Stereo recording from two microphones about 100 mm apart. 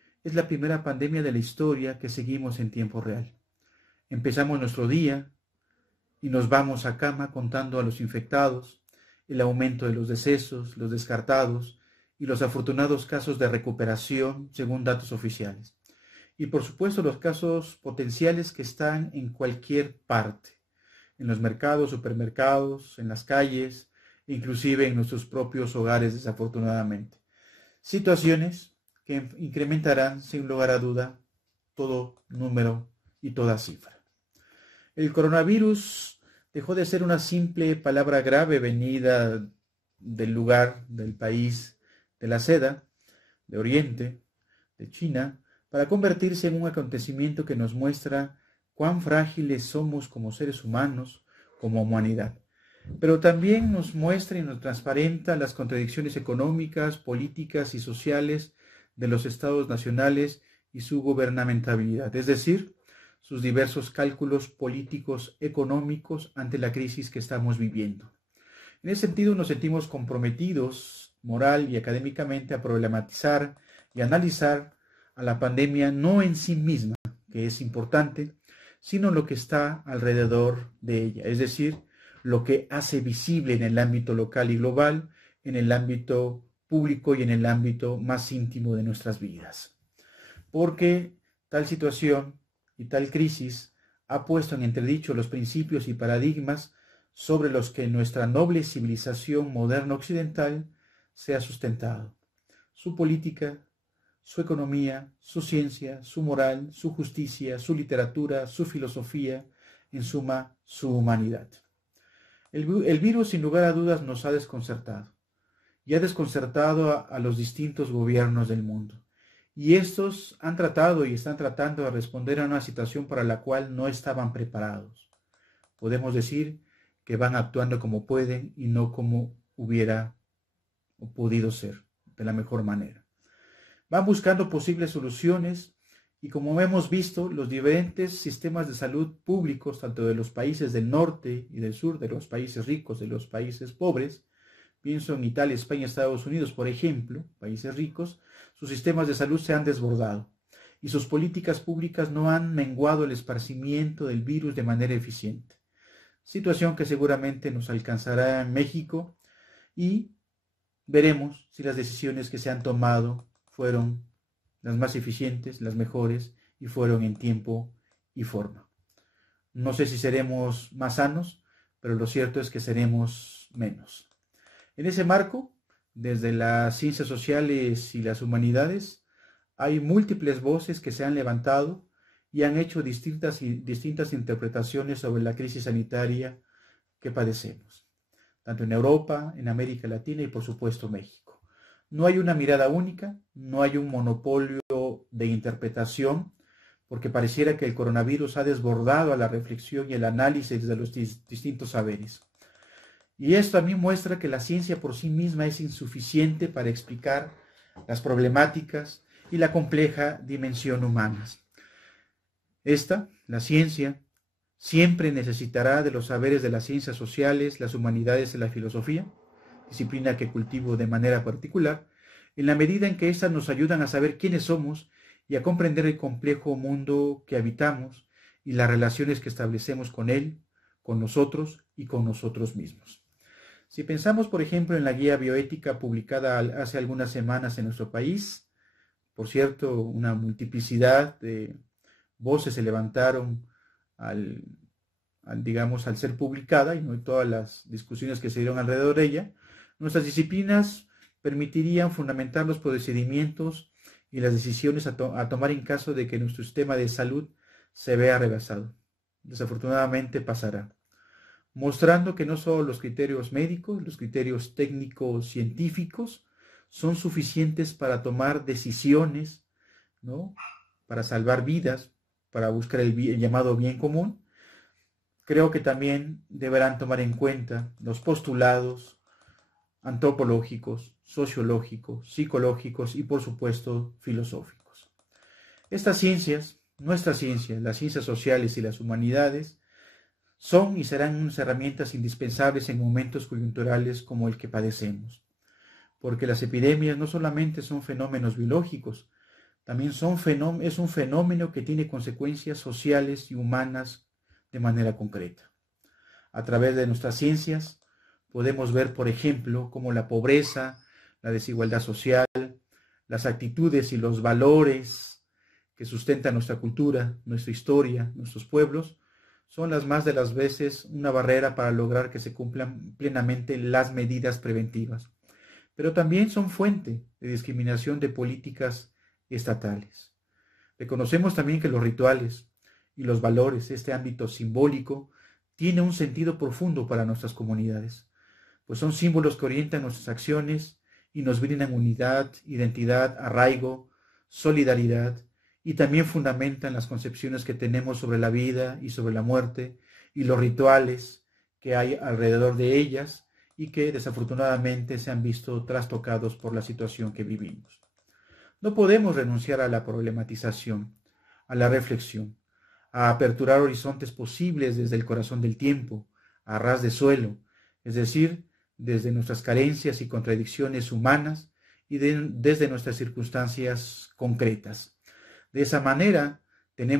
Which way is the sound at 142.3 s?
25° right (ahead or behind).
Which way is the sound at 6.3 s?
25° right (ahead or behind).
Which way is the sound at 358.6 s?
20° right (ahead or behind).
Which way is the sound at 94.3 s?
30° right (ahead or behind).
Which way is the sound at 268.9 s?
20° right (ahead or behind).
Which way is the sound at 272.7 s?
15° right (ahead or behind).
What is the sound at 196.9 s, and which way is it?
Speech, 15° right (ahead or behind).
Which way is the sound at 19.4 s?
20° right (ahead or behind).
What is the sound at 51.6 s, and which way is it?
A man's voice, 5° right (ahead or behind).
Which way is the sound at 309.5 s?
5° right (ahead or behind).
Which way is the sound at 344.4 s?
10° right (ahead or behind).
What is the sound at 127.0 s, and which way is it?
Speech, 10° right (ahead or behind).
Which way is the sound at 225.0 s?
15° right (ahead or behind).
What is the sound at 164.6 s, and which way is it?
A man's voice, 20° right (ahead or behind).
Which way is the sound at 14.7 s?
20° right (ahead or behind).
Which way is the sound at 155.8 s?
25° right (ahead or behind).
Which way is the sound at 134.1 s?
25° right (ahead or behind).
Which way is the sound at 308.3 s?
15° right (ahead or behind).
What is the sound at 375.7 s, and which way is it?
Speech, 15° right (ahead or behind).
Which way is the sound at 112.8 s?
25° right (ahead or behind).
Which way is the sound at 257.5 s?
20° right (ahead or behind).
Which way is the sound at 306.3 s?
35° right (ahead or behind).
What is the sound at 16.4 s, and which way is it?
Speech, 10° right (ahead or behind).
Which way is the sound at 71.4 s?
20° right (ahead or behind).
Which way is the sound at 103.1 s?
25° right (ahead or behind).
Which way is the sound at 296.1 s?
20° right (ahead or behind).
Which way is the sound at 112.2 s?
25° right (ahead or behind).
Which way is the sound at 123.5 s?
25° right (ahead or behind).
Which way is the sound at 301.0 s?
45° right (ahead or behind).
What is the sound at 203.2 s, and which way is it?
Speech, 25° right (ahead or behind).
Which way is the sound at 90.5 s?
60° right (ahead or behind).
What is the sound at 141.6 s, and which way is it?
Speech, 20° right (ahead or behind).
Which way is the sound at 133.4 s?
25° right (ahead or behind).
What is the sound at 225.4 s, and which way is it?
Speech, 5° right (ahead or behind).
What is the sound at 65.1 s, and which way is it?
A man's voice, 20° right (ahead or behind).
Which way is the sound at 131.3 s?
20° right (ahead or behind).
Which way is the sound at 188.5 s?
35° right (ahead or behind).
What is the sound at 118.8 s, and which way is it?
Speech, 25° right (ahead or behind).